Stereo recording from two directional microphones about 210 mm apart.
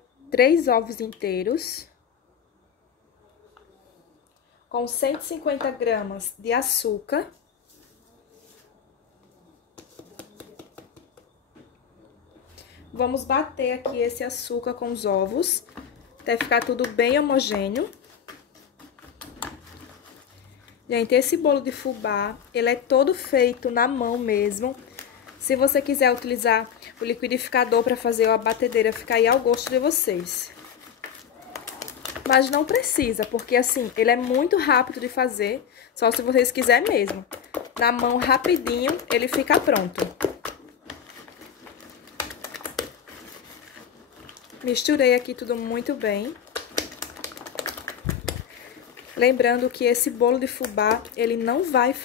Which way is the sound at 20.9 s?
50° left (ahead or behind).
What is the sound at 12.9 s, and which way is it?
Speech, 55° left (ahead or behind).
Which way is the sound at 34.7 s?
50° left (ahead or behind).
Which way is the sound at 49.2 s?
50° left (ahead or behind).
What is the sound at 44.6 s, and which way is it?
Speech, 50° left (ahead or behind).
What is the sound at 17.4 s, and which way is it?
Speech, 50° left (ahead or behind).